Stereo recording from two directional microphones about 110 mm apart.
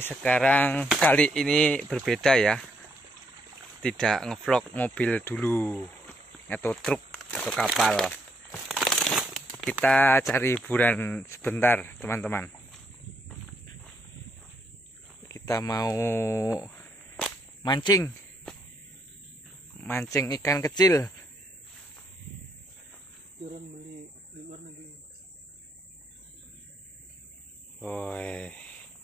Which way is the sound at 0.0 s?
10° left (ahead or behind).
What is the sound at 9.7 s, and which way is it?
Speech, 10° left (ahead or behind).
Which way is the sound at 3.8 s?
5° left (ahead or behind).